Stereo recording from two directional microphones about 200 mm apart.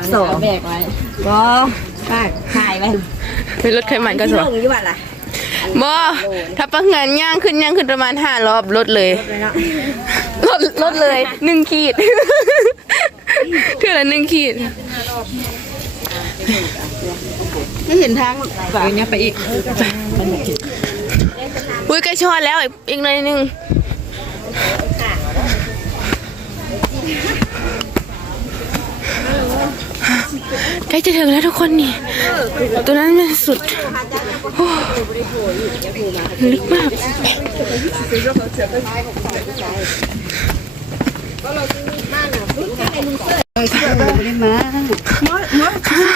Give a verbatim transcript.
โซ่แบกไว้บ่ถ่ายไว้เป็นรถไขมันก็สวยอยู่บ้านล่ะบ่ถ้าประงานย่างขึ้นย่างขึ้นประมาณห้ารอบลดเลยลดลดเลยหนึ่งขีดเท่าไหร่หนึ่งขีดไม่เห็นทางแบบนี้ไปอีกอุ้ยใกล้ชอดแล้วอีกหน่อยนึงใกล้จะถึงแล้วทุกคนนี่ตัวนั้นมันสุดลึกมาก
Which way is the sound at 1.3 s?
10° left (ahead or behind).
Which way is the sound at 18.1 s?
20° left (ahead or behind).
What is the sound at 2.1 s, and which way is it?
A woman's voice, 35° left (ahead or behind).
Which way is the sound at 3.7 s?
5° left (ahead or behind).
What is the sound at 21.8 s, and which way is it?
Speech, centre (ahead or behind).